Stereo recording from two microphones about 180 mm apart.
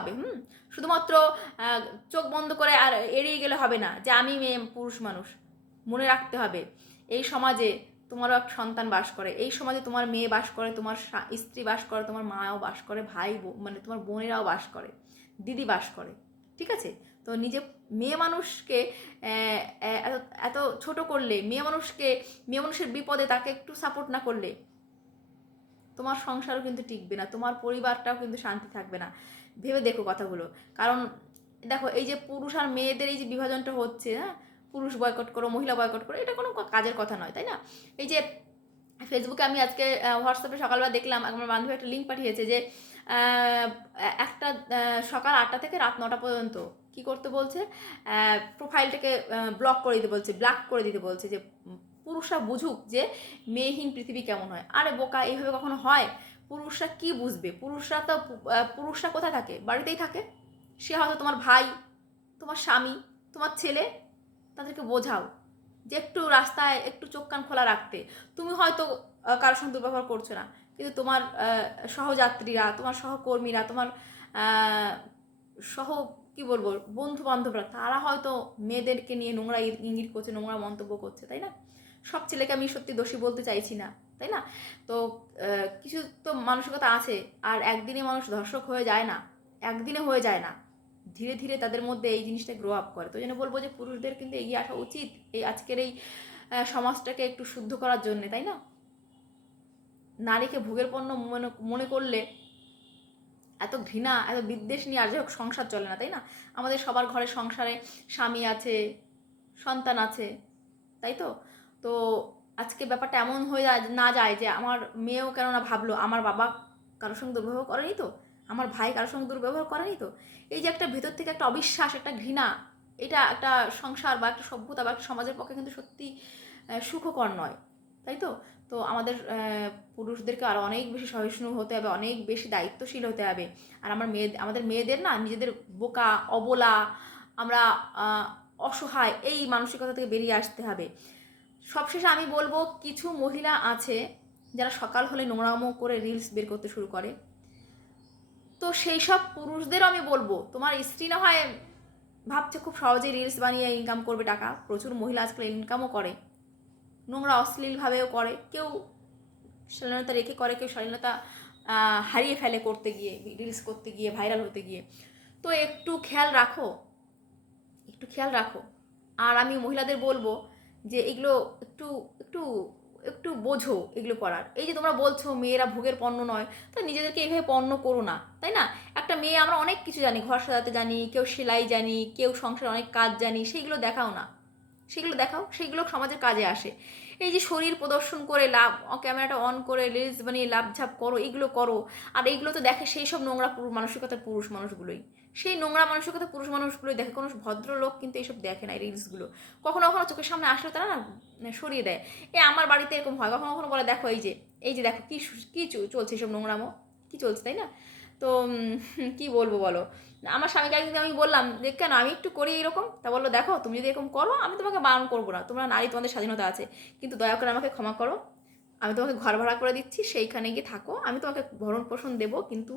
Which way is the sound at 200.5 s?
10° left (ahead or behind).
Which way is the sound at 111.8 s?
10° left (ahead or behind).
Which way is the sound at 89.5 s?
10° left (ahead or behind).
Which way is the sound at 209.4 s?
20° left (ahead or behind).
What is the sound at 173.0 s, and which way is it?
A woman's voice, 10° left (ahead or behind).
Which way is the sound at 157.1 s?
5° left (ahead or behind).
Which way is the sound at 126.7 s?
10° left (ahead or behind).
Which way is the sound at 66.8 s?
10° left (ahead or behind).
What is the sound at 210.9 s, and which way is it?
A woman's voice, 10° left (ahead or behind).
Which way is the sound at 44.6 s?
10° left (ahead or behind).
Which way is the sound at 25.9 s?
10° left (ahead or behind).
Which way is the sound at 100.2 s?
10° left (ahead or behind).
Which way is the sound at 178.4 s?
10° left (ahead or behind).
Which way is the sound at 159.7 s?
15° left (ahead or behind).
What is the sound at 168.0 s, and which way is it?
A woman's voice, 10° left (ahead or behind).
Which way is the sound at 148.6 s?
10° left (ahead or behind).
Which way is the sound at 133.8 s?
10° left (ahead or behind).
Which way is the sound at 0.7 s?
10° left (ahead or behind).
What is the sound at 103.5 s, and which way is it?
A woman's voice, 10° left (ahead or behind).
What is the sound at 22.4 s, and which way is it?
A woman's voice, 10° left (ahead or behind).